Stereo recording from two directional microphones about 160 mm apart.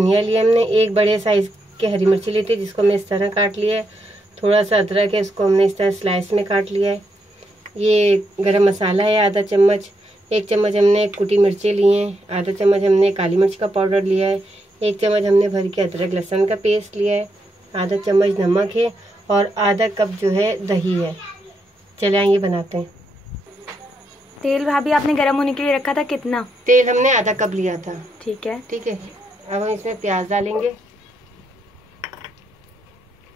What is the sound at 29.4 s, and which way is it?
A woman's voice, 45° right (ahead or behind).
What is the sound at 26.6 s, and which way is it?
A woman's voice, 55° right (ahead or behind).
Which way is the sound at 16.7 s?
45° right (ahead or behind).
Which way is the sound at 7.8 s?
40° right (ahead or behind).